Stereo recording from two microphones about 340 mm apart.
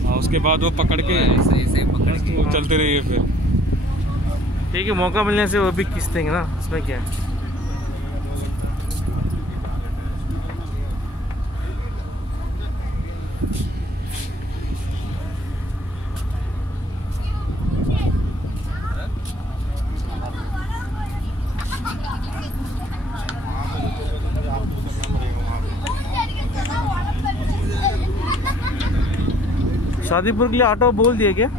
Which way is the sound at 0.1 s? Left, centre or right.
Right.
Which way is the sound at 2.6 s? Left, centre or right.
Right.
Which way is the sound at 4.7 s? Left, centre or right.
Centre.